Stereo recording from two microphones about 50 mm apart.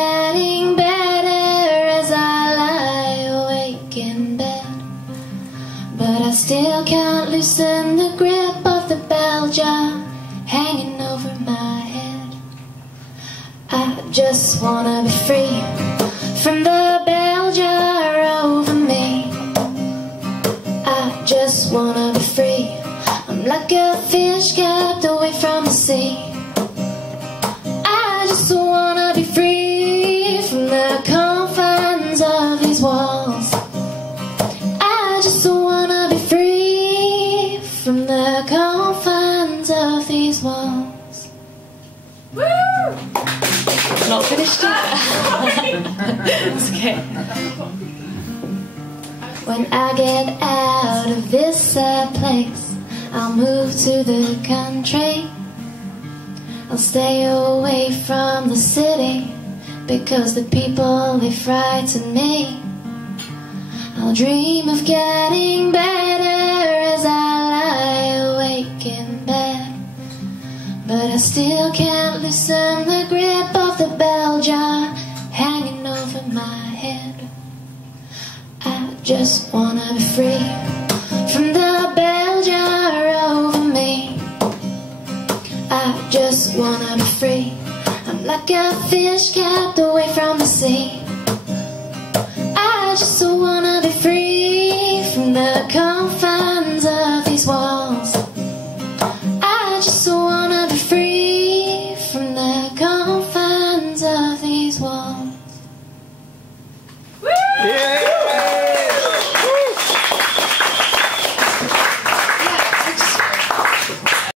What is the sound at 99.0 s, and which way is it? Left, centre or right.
Music, left.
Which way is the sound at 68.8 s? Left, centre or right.
Left.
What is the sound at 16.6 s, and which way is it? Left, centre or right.
Child singing, left.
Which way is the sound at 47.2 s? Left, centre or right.
Left.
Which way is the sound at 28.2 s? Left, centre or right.
Left.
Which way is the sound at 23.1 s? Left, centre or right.
Left.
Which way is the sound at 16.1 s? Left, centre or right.
Left.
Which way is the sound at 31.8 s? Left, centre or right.
Left.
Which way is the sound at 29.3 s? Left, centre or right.
Left.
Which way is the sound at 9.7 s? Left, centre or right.
Left.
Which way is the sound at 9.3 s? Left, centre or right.
Left.